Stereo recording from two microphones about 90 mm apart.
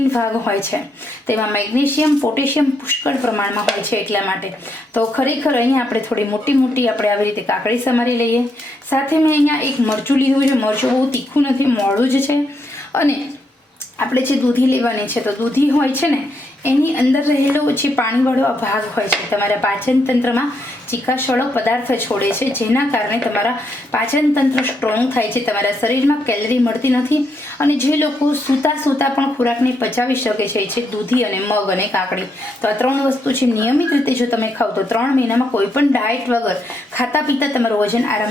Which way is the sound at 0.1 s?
25° left (ahead or behind).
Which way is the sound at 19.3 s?
20° left (ahead or behind).